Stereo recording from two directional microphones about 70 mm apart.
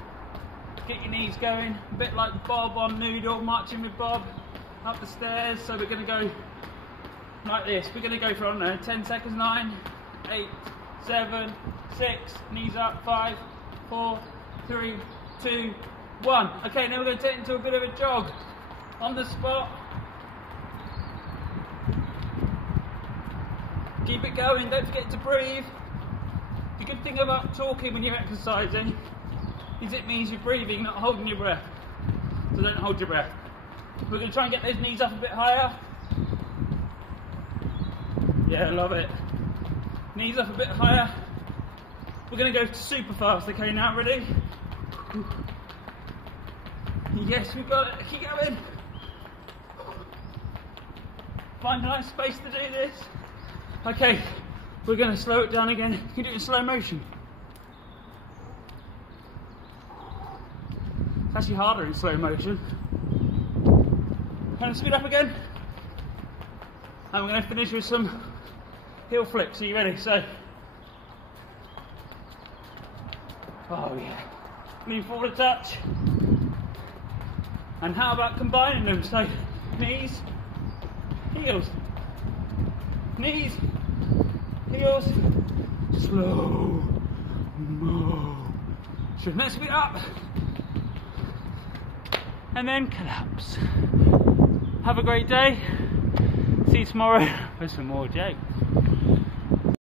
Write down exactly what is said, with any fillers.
Get your knees going, a bit like Bob on Noodle, Marching with Bob, up the stairs. So we're going to go like this. We're going to go for, I don't know, ten seconds, nine, eight, seven, six, knees up, five, four, three, two, one. Okay, now we're going to take it into a bit of a jog on the spot. Keep it going, don't forget to breathe. The good thing about talking when you're exercising is it means you're breathing, not holding your breath. So don't hold your breath. We're going to try and get those knees up a bit higher. Yeah, love it. Knees up a bit higher. We're going to go super fast, okay, now ready? Yes, we've got it, keep going. Find a nice space to do this. Okay, we're going to slow it down again. Can you do it in slow motion? It's actually harder in slow motion. Going to speed up again. And we're going to finish with some heel flips. Are you ready? So, oh yeah. Lean forward a touch. And how about combining them? So, knees, heels, knees, heels, slow motion. Let's speed up. And then collapse. Have a great day. See you tomorrow for some more jokes.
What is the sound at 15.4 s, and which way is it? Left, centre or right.
A man's voice, left.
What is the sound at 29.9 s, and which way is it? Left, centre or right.
A man's voice, left.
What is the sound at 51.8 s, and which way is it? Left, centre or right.
A man's voice, left.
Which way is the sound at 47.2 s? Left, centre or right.
Left.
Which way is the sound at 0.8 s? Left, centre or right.
Left.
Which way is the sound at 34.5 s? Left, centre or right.
Left.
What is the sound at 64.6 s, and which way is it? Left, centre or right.
Speech, left.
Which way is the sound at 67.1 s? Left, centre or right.
Left.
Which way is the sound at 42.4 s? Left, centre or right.
Left.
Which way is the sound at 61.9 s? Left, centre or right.
Left.